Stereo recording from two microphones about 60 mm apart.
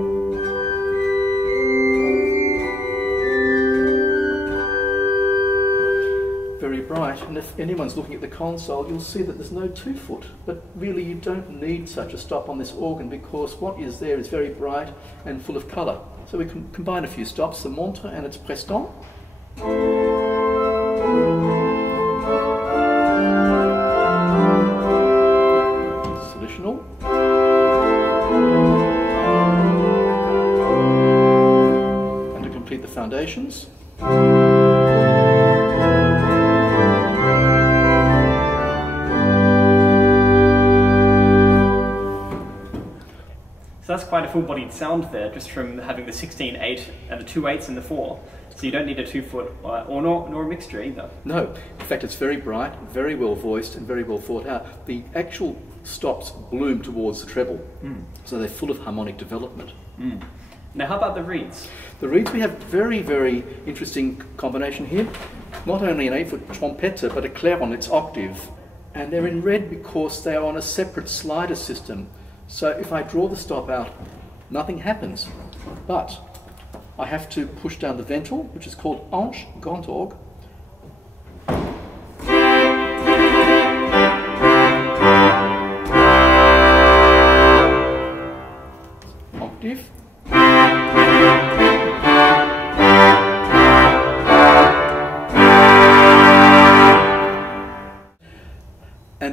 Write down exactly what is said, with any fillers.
Very bright, and if anyone's looking at the console, you'll see that there's no two foot, but really you don't need such a stop on this organ because what is there is very bright and full of colour. So we can combine a few stops, the montre and it's pressed on. Solutional. And to complete the foundations. So that's quite a full-bodied sound there, just from having the sixteen eight and the two eights and the four. So you don't need a two foot uh, or nor, nor a mixture either. No, in fact it's very bright, very well voiced and very well thought out. The actual stops bloom towards the treble, mm. so they're full of harmonic development. Mm. Now how about the reeds? The reeds, we have very, very interesting combination here. Not only an eight foot trompette, but a clairon, its octave. And they're in red because they are on a separate slider system. So if I draw the stop out, nothing happens. But I have to push down the ventral, which is called Anche Gantorg. Octave.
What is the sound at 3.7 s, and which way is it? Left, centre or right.
Organ, centre.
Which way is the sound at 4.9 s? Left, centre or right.
Right.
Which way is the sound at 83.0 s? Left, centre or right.
Left.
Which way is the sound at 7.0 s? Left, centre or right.
Left.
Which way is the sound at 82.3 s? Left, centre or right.
Left.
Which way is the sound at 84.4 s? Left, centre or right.
Left.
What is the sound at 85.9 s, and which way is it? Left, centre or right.
Organ, left.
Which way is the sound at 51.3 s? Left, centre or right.
Left.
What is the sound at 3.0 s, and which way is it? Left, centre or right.
Organ, centre.